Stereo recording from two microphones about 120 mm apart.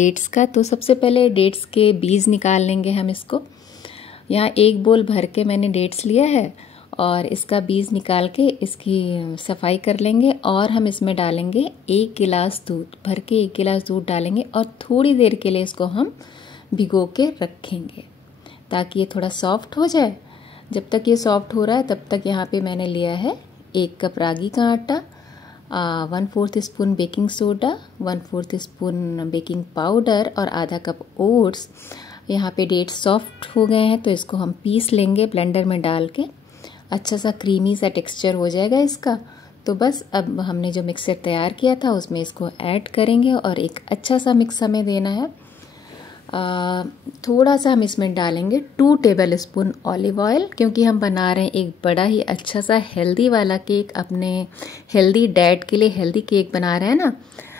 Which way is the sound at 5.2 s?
60° left (ahead or behind).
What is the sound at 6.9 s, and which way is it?
A woman's voice, 50° left (ahead or behind).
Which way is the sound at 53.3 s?
35° left (ahead or behind).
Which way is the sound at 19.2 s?
40° left (ahead or behind).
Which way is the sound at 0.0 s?
90° left.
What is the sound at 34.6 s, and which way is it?
A woman's voice, 50° left (ahead or behind).